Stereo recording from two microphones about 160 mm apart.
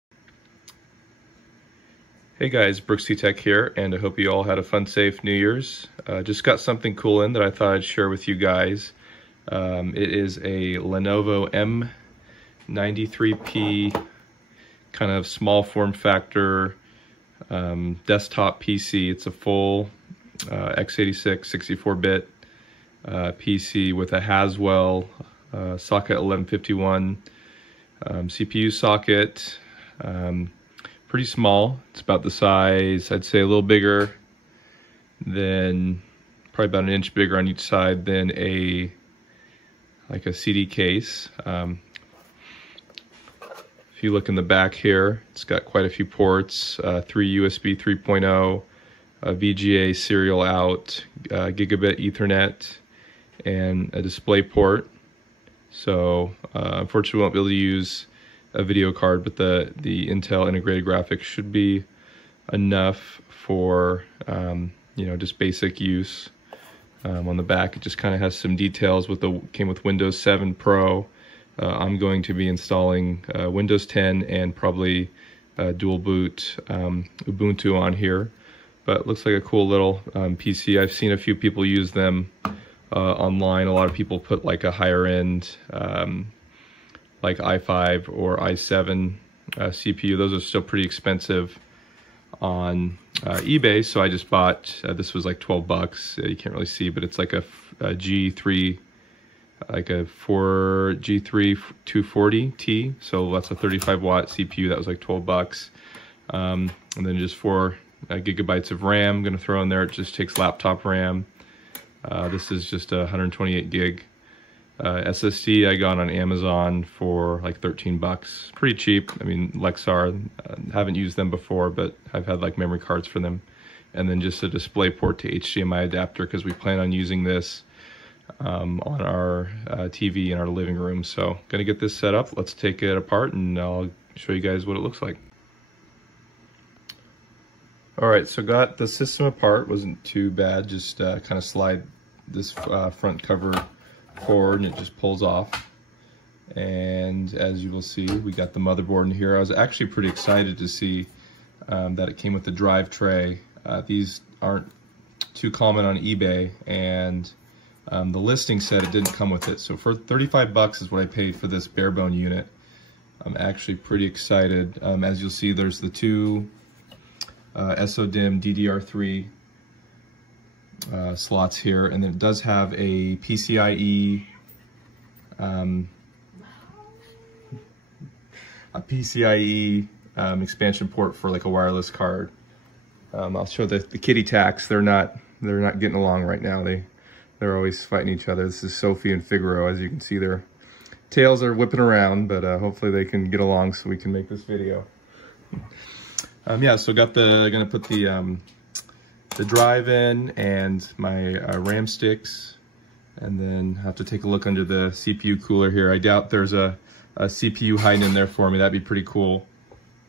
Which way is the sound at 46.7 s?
Centre (ahead or behind).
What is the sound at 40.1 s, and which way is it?
Speech, 5° right (ahead or behind).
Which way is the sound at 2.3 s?
5° right (ahead or behind).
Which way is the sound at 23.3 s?
5° right (ahead or behind).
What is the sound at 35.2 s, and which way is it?
Speech, centre (ahead or behind).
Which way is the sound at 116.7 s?
5° right (ahead or behind).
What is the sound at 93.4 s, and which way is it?
Speech, 5° right (ahead or behind).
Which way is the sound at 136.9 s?
20° right (ahead or behind).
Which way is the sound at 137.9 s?
15° right (ahead or behind).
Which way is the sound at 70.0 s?
5° right (ahead or behind).